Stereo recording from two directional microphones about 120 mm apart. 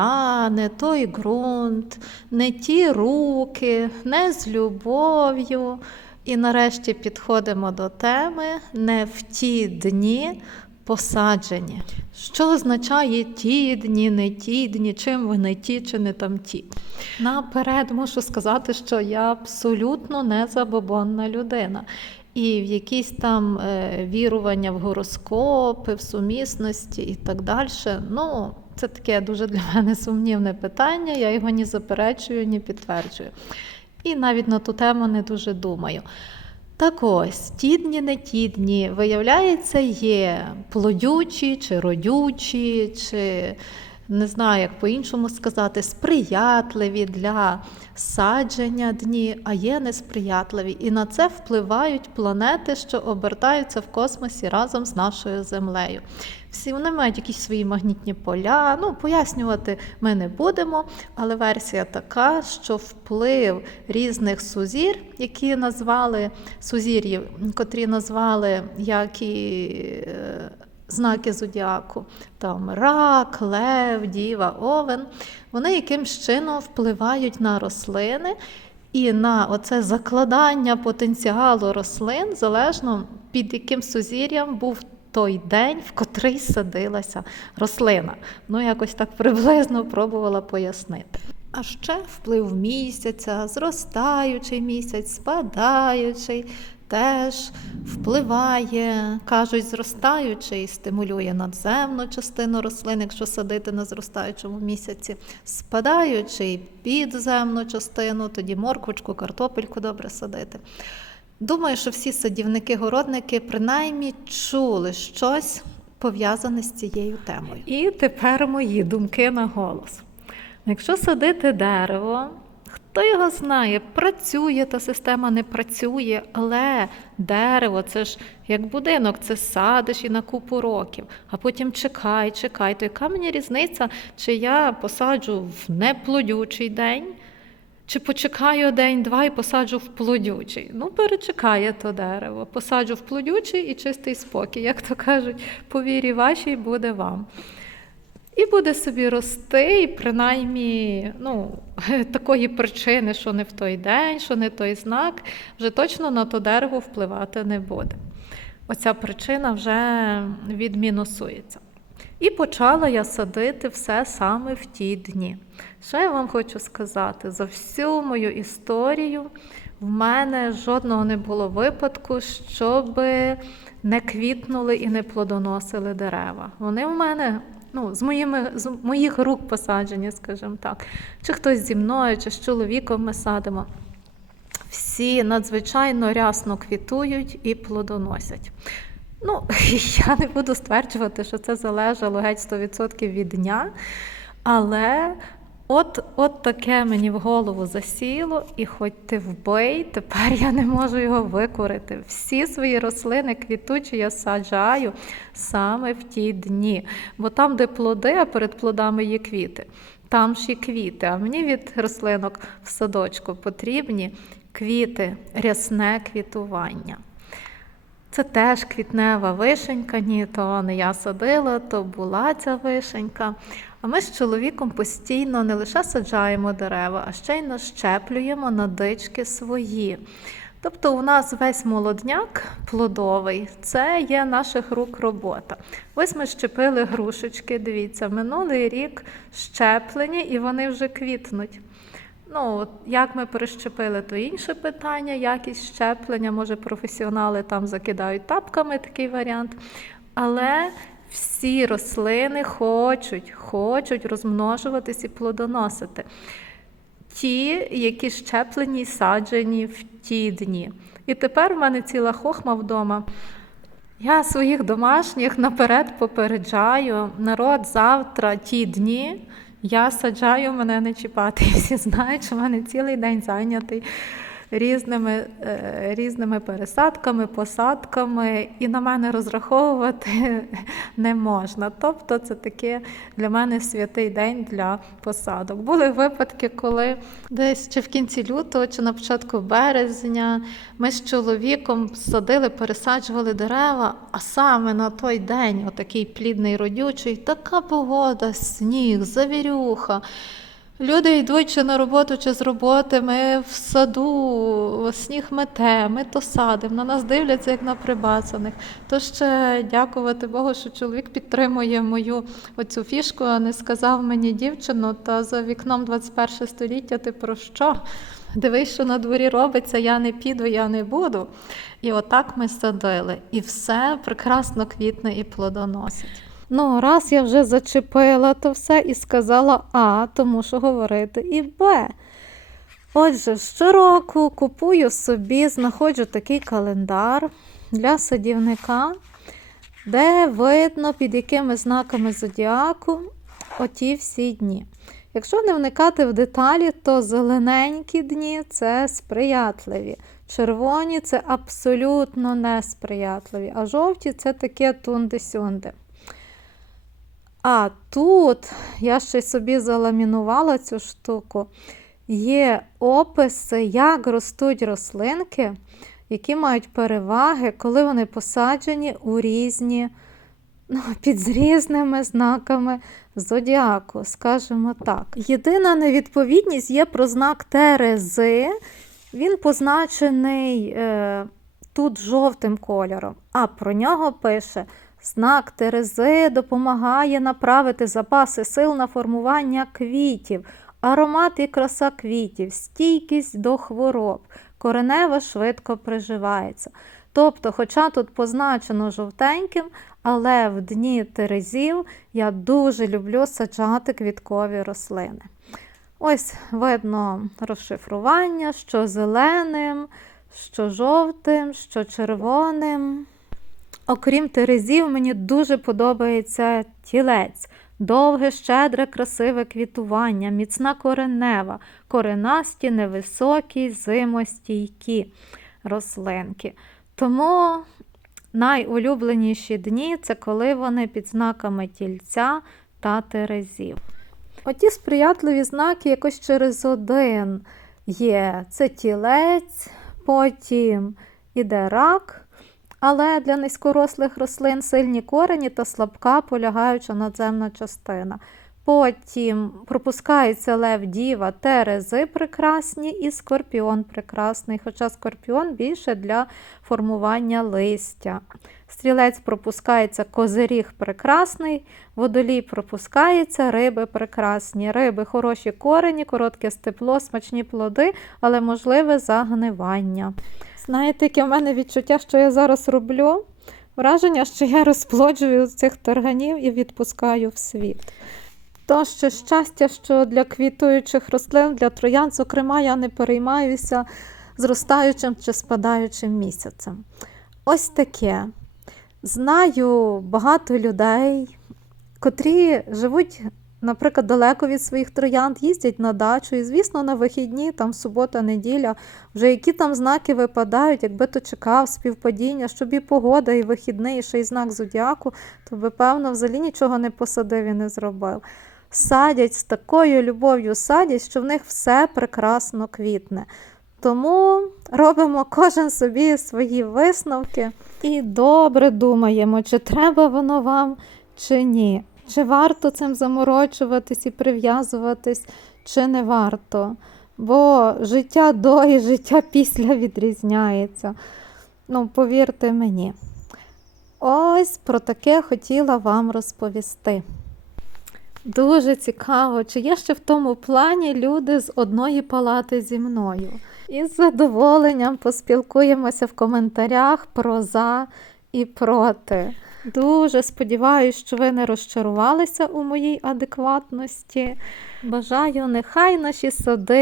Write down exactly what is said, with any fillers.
А не той ґрунт, не ті руки, не з любов'ю. І нарешті підходимо до теми «Не в ті дні посаджені». Що означає ті дні, не ті дні, чим вони ті чи не там ті? Наперед мушу сказати, що я абсолютно не забобонна людина. І в якісь там е, вірування в гороскопи, в сумісності і так далі, ну, це таке дуже для мене сумнівне питання, я його ні заперечую, ні підтверджую. І навіть на ту тему не дуже думаю. Так ось, ті дні, не ті дні, виявляється, є плодючі, чи родючі, чи, не знаю, як по-іншому сказати, сприятливі для садження дні, а є несприятливі. І на це впливають планети, що обертаються в космосі разом з нашою Землею. Всі вони мають якісь свої магнітні поля, ну, пояснювати ми не будемо, але версія така, що вплив різних сузір, які назвали, сузір'їв, котрі назвали як і знаки зодіаку, там рак, лев, діва, овен, вони якимсь чином впливають на рослини і на оце закладання потенціалу рослин, залежно під яким сузір'ям був той день, в котрий садилася рослина. Ну, якось так приблизно пробувала пояснити. А ще вплив місяця, зростаючий місяць, спадаючий, теж впливає, кажуть, зростаючий стимулює надземну частину рослин, якщо садити на зростаючому місяці, спадаючий підземну частину, тоді морквочку, картопельку добре садити. Думаю, що всі садівники-городники принаймні чули щось пов'язане з цією темою. І тепер мої думки на голос. Якщо садити дерево, хто його знає, працює та система, не працює, але дерево, це ж як будинок, це садиш і на купу років, а потім чекай, чекай, то яка мені різниця, чи я посаджу в неплодючий день, чи почекаю день-два і посаджу в плодючий. Ну, перечекає то дерево. Посаджу в плодючий і чистий спокій. Як то кажуть, по вірі вашій буде вам. І буде собі рости, і принаймні, ну, такої причини, що не в той день, що не той знак, вже точно на то дерево впливати не буде. Оця причина вже відмінусується. І почала я садити все саме в ті дні. Що я вам хочу сказати? За всю мою історію в мене жодного не було випадку, щоб не квітнули і не плодоносили дерева. Вони в мене, ну, з, моїми, з моїх рук посаджені, скажімо так. Чи хтось зі мною, чи з чоловіком ми садимо. Всі надзвичайно рясно квітують і плодоносять. Ну, я не буду стверджувати, що це залежало геть сто відсотків від дня, але от, от таке мені в голову засіло, і хоч ти вбий, тепер я не можу його викорити. Всі свої рослини квітучі я саджаю саме в ті дні, бо там, де плоди, а перед плодами є квіти, там ж і квіти, а мені від рослинок в садочку потрібні квіти, рясне квітування. Це теж квітнева вишенька, ні, то не я садила, то була ця вишенька. А ми з чоловіком постійно не лише саджаємо дерева, а ще й нащеплюємо на дички свої. Тобто у нас весь молодняк плодовий, це є наших рук робота. Ось ми щепили грушечки, дивіться, минулий рік щеплені і вони вже квітнуть. Ну, як ми перещепили, то інше питання, якість щеплення, може професіонали там закидають тапками, такий варіант. Але всі рослини хочуть, хочуть розмножуватись і плодоносити. Ті, які щеплені і саджені в ті дні. І тепер в мене ціла хохма вдома. Я своїх домашніх наперед попереджаю, народ, завтра ті дні, я саджаю, мене не чіпати. І всі знають, що в мене цілий день зайнятий різними, різними пересадками, посадками. І на мене розраховувати не можна. Тобто це таке для мене святий день для посадок. Були випадки, коли десь чи в кінці лютого, чи на початку березня ми з чоловіком садили, пересаджували дерева, а саме на той день, отакий плідний, родючий, така погода, сніг, завірюха. Люди йдуть чи на роботу, чи з роботи, ми в саду, сніг мете, ми то садимо, на нас дивляться, як на прибацаних. То ще дякувати Богу, що чоловік підтримує мою оцю фішку, а не сказав мені: дівчино, та за вікном двадцять перше століття ти про що? Дивись, що на дворі робиться, я не піду, я не буду. І отак ми садили. І все прекрасно квітне і плодоносить. Ну, раз я вже зачепила то все і сказала А, то мушу говорити і Б. Отже, щороку купую собі, знаходжу такий календар для садівника, де видно, під якими знаками зодіаку оті всі дні. Якщо не вникати в деталі, то зелененькі дні – це сприятливі, червоні – це абсолютно несприятливі, а жовті – це таке тунди-сюнди. А тут, я ще собі заламінувала цю штуку, є описи, як ростуть рослинки, які мають переваги, коли вони посаджені у різні, ну, під різними знаками зодіаку, скажімо так. Єдина невідповідність є про знак Терези, він позначений е, тут жовтим кольором, а про нього пише: знак Терези допомагає направити запаси сил на формування квітів, аромат і краса квітів, стійкість до хвороб, коренева швидко приживається. Тобто, хоча тут позначено жовтеньким, але в дні Терезів я дуже люблю саджати квіткові рослини. Ось видно розшифрування, що зеленим, що жовтим, що червоним. Окрім терезів, мені дуже подобається тілець. Довге, щедре, красиве квітування, міцна коренева, коренасті, невисокі, зимостійкі рослинки. Тому найулюбленіші дні – це коли вони під знаками тільця та терезів. Оті сприятливі знаки якось через один є. Це тілець, потім іде рак, але для низькорослих рослин сильні корені та слабка полягаюча надземна частина. Потім пропускається лев, діва, терези прекрасні і скорпіон прекрасний, хоча скорпіон більше для формування листя. Стрілець пропускається, козиріг прекрасний, водолій пропускається, риби прекрасні. Риби хороші корені, коротке стебло, смачні плоди, але можливе загнивання. Знаєте, яке в мене відчуття, що я зараз роблю? Враження, що я розплоджую цих тарганів і відпускаю в світ. То ще щастя, що для квітуючих рослин, для троянд, зокрема, я не переймаюся зростаючим чи спадаючим місяцем. Ось таке. Знаю багато людей, котрі живуть, наприклад, далеко від своїх троянд, їздять на дачу і, звісно, на вихідні, там субота, неділя, вже які там знаки випадають, якби то чекав співпадіння, щоб і погода, і вихідний, і ще й знак зодіаку, то би, певно, взагалі нічого не посадив і не зробив. Садять з такою любов'ю садять, що в них все прекрасно квітне. Тому робимо кожен собі свої висновки і добре думаємо, чи треба воно вам, чи ні. Чи варто цим заморочуватись і прив'язуватись, чи не варто. Бо життя до і життя після відрізняється. Ну, повірте мені. Ось про таке хотіла вам розповісти. Дуже цікаво, чи є ще в тому плані люди з одної палати зі мною. І з задоволенням поспілкуємося в коментарях про за і проти. Дуже сподіваюся, що ви не розчарувалися у моїй адекватності. Бажаю, нехай наші сади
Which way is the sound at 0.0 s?
30° right (ahead or behind).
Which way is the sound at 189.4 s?
30° right (ahead or behind).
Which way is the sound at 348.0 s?
25° right (ahead or behind).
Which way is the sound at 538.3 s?
45° right (ahead or behind).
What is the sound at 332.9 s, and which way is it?
A woman's voice, 20° right (ahead or behind).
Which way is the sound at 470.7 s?
40° right (ahead or behind).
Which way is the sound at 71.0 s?
30° right (ahead or behind).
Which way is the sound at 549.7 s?
45° right (ahead or behind).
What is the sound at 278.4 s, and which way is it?
A woman's voice, 25° right (ahead or behind).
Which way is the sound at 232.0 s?
30° right (ahead or behind).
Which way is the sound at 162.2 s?
25° right (ahead or behind).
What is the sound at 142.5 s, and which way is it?
A woman's voice, 30° right (ahead or behind).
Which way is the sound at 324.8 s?
35° right (ahead or behind).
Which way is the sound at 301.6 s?
50° right (ahead or behind).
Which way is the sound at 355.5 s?
30° right (ahead or behind).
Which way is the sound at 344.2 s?
25° right (ahead or behind).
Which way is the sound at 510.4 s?
25° right (ahead or behind).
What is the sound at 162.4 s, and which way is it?
A woman's voice, 30° right (ahead or behind).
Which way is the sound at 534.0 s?
35° right (ahead or behind).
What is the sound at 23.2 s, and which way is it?
Speech, 35° right (ahead or behind).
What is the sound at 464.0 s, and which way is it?
Speech, 20° right (ahead or behind).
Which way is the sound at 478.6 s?
35° right (ahead or behind).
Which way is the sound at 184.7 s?
25° right (ahead or behind).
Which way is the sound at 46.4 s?
35° right (ahead or behind).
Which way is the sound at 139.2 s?
55° right (ahead or behind).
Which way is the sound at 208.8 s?
30° right (ahead or behind).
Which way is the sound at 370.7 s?
25° right (ahead or behind).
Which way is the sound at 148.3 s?
25° right (ahead or behind).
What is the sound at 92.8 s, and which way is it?
A woman's voice, 30° right (ahead or behind).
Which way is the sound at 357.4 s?
30° right (ahead or behind).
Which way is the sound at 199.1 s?
25° right (ahead or behind).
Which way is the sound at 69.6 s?
25° right (ahead or behind).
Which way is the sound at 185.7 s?
25° right (ahead or behind).